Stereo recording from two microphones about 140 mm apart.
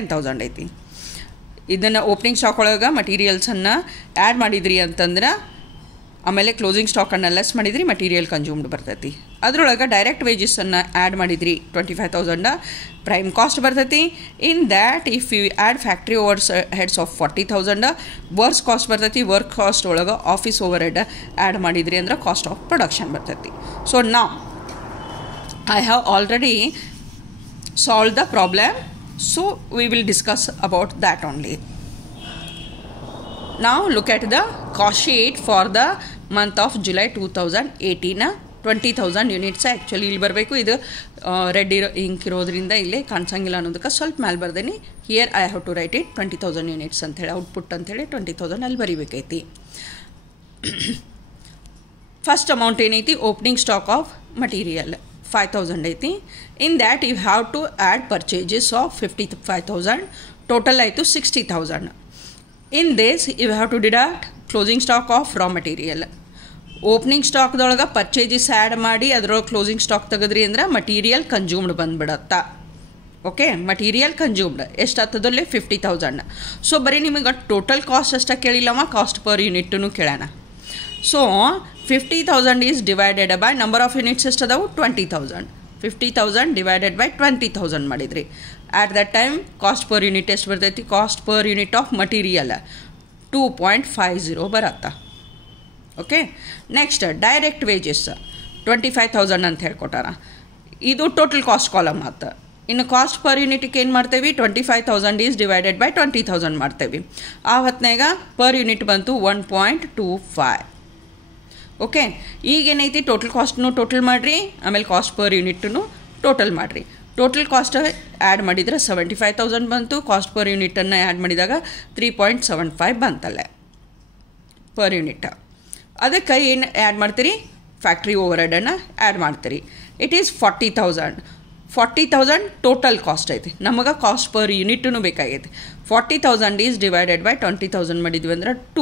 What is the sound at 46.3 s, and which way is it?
A woman's voice, 15° left (ahead or behind).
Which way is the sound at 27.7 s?
15° left (ahead or behind).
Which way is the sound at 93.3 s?
15° left (ahead or behind).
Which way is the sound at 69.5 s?
15° left (ahead or behind).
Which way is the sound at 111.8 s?
15° left (ahead or behind).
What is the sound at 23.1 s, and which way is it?
A woman's voice, 15° left (ahead or behind).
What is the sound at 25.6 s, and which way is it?
A woman's voice, 15° left (ahead or behind).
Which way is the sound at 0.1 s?
20° left (ahead or behind).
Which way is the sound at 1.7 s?
15° left (ahead or behind).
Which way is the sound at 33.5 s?
15° left (ahead or behind).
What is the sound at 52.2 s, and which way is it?
A woman's voice, 15° left (ahead or behind).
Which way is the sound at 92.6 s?
15° left (ahead or behind).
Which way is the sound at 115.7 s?
15° left (ahead or behind).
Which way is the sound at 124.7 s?
15° left (ahead or behind).